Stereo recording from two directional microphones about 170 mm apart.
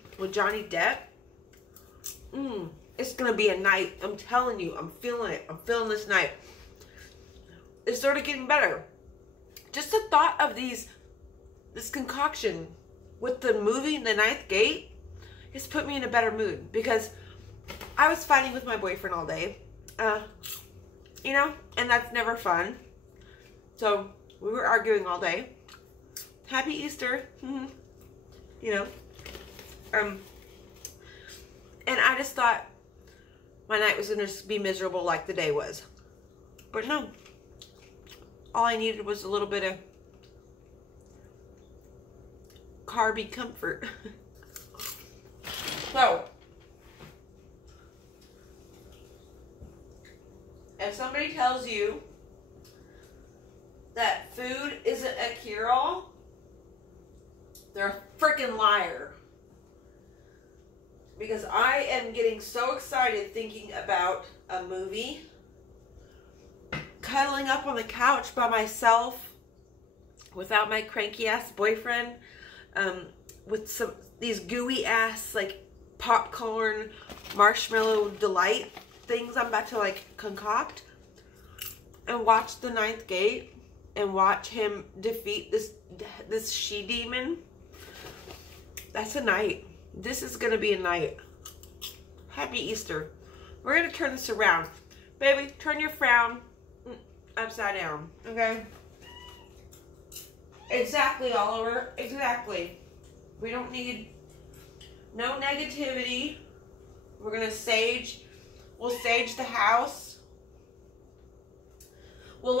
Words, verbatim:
with Johnny Depp. Mm, it's gonna be a night. I'm telling you, I'm feeling it. I'm feeling this night. It's sort of getting better. Just the thought of these, this concoction with the movie The Ninth Gate has put me in a better mood, because I was fighting with my boyfriend all day, uh, you know, and that's never fun. So we were arguing all day. Happy Easter, mm-hmm. you know. Um, and I just thought my night was going to be miserable like the day was. But no. All I needed was a little bit of carby comfort. So, if somebody tells you that food isn't a cure-all, they're a freaking liar. Because I am getting so excited thinking about a movie, cuddling up on the couch by myself without my cranky ass boyfriend, um, with some these gooey ass like popcorn marshmallow delight things I'm about to like concoct, and watch The Ninth Gate and watch him defeat this this she demon. That's a night. This is gonna be a night. Happy Easter. We're gonna turn this around, baby. Turn your frown upside down, okay? Exactly, Oliver. Exactly. We don't need no negativity. We're gonna sage. We'll sage the house.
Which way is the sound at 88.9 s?
10° left (ahead or behind).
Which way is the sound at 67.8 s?
Centre (ahead or behind).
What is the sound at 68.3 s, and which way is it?
Speech, 25° left (ahead or behind).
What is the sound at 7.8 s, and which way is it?
A woman's voice, 10° left (ahead or behind).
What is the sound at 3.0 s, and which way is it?
A woman's voice, 20° left (ahead or behind).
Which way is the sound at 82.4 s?
20° left (ahead or behind).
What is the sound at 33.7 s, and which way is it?
A man's voice, 5° left (ahead or behind).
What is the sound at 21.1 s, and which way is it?
A woman's voice, 10° left (ahead or behind).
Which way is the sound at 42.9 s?
10° left (ahead or behind).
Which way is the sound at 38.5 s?
5° left (ahead or behind).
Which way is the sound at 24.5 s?
15° left (ahead or behind).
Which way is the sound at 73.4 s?
10° left (ahead or behind).